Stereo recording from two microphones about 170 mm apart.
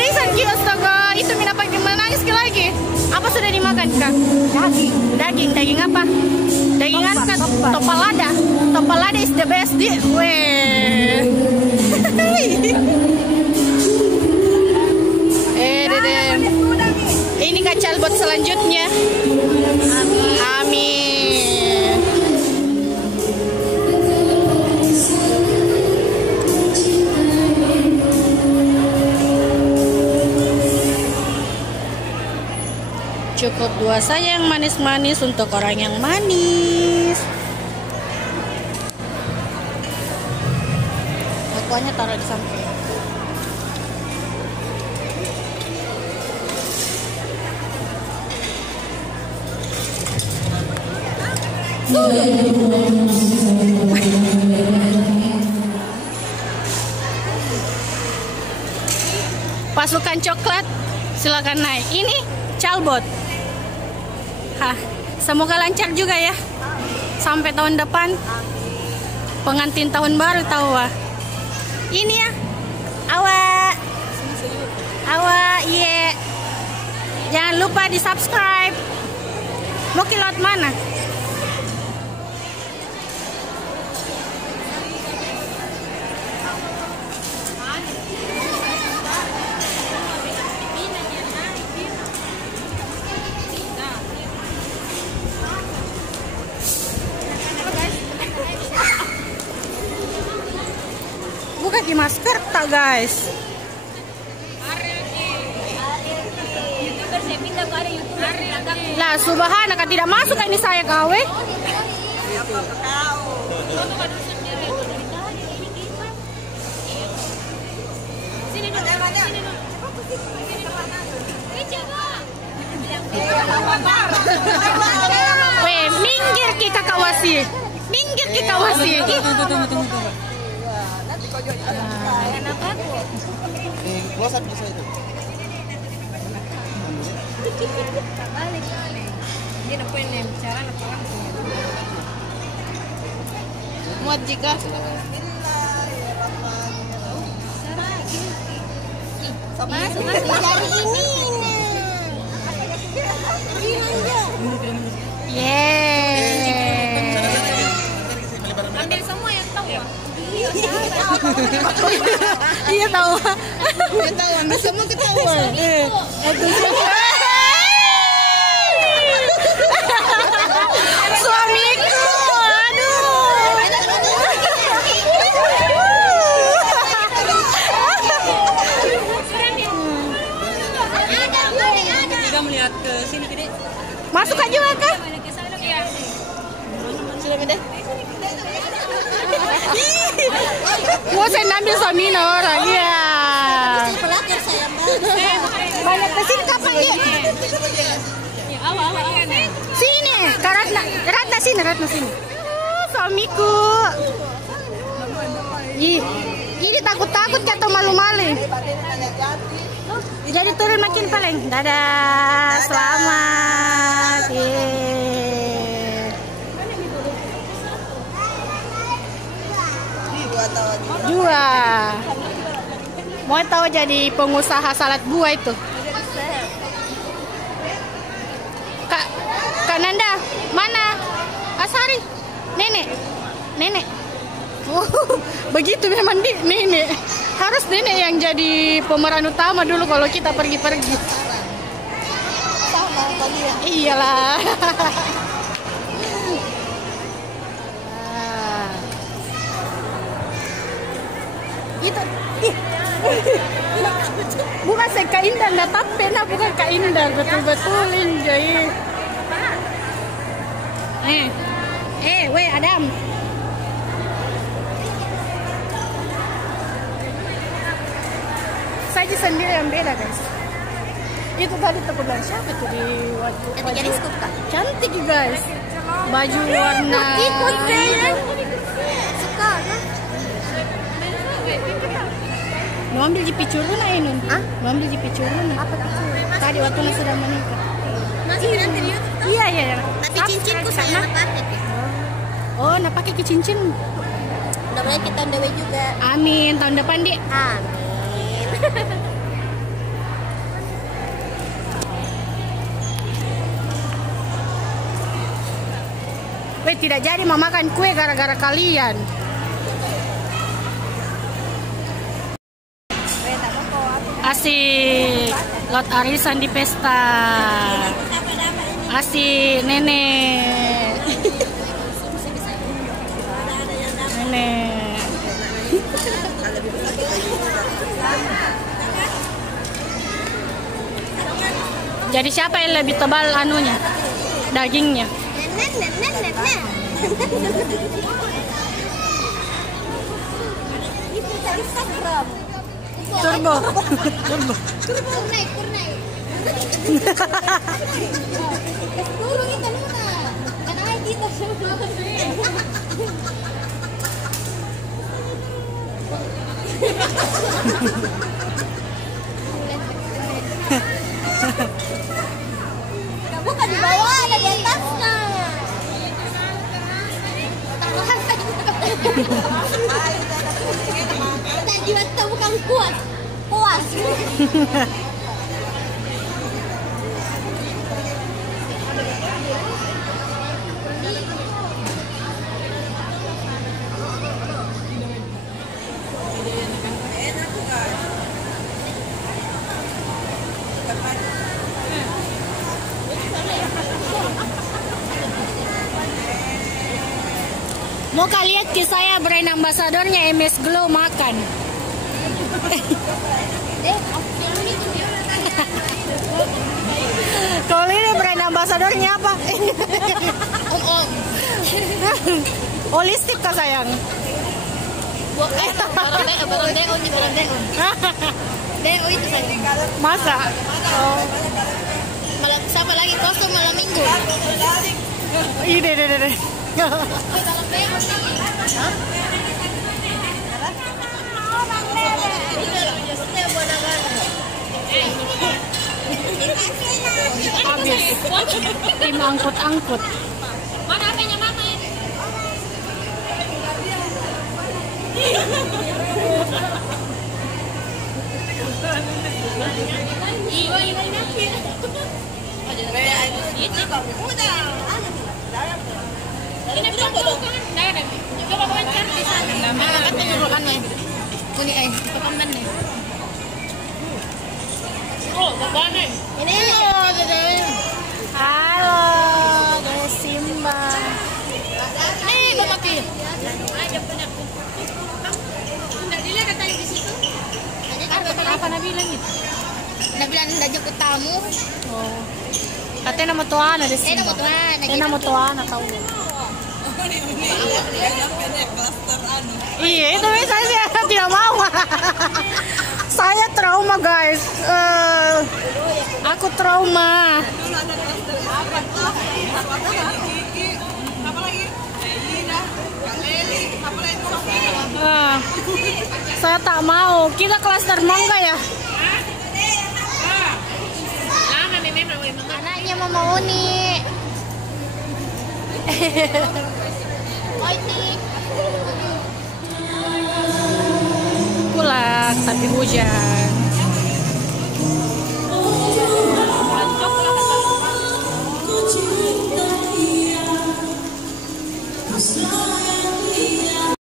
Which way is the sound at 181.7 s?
80° left.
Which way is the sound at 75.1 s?
10° left (ahead or behind).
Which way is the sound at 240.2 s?
10° right (ahead or behind).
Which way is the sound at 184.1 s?
5° right (ahead or behind).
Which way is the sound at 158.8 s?
15° left (ahead or behind).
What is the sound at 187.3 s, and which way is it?
Speech, 45° right (ahead or behind).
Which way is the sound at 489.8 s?
5° right (ahead or behind).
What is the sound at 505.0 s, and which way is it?
Speech, 35° left (ahead or behind).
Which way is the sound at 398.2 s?
40° left (ahead or behind).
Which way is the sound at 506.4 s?
25° left (ahead or behind).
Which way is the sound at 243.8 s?
5° left (ahead or behind).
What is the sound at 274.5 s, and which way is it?
A woman's voice, 30° left (ahead or behind).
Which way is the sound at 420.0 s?
10° right (ahead or behind).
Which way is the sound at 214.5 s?
10° left (ahead or behind).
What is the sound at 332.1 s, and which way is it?
A woman's voice, centre (ahead or behind).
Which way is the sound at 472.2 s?
40° left (ahead or behind).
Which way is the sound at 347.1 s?
15° left (ahead or behind).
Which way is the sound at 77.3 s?
5° left (ahead or behind).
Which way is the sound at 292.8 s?
70° left (ahead or behind).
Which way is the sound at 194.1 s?
35° right (ahead or behind).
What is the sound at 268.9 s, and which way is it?
A woman's voice, 20° left (ahead or behind).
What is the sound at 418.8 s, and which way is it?
Speech, 45° left (ahead or behind).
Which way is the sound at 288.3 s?
65° left (ahead or behind).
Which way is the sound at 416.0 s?
35° left (ahead or behind).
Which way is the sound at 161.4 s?
55° right (ahead or behind).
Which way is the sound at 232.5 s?
10° left (ahead or behind).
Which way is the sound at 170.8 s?
Centre (ahead or behind).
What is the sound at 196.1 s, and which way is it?
Chatter, 20° left (ahead or behind).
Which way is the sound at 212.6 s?
5° left (ahead or behind).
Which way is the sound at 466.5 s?
70° left (ahead or behind).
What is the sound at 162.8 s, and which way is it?
Speech, centre (ahead or behind).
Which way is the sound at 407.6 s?
15° right (ahead or behind).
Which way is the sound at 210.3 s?
20° left (ahead or behind).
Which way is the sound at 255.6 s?
30° left (ahead or behind).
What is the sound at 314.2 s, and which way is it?
A woman's voice, centre (ahead or behind).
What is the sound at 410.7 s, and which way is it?
Speech, 50° left (ahead or behind).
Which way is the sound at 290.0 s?
85° right.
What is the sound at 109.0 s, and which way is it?
A woman's voice, 5° left (ahead or behind).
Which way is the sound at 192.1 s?
5° right (ahead or behind).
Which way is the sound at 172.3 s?
Centre (ahead or behind).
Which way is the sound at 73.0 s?
10° left (ahead or behind).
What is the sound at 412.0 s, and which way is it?
Speech, 15° right (ahead or behind).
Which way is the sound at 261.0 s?
60° left (ahead or behind).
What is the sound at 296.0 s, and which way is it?
A woman's voice, 55° left (ahead or behind).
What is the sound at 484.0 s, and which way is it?
A woman's voice, 50° left (ahead or behind).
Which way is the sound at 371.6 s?
45° right (ahead or behind).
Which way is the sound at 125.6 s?
Centre (ahead or behind).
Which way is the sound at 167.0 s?
Centre (ahead or behind).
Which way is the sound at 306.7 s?
15° left (ahead or behind).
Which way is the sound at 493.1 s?
20° left (ahead or behind).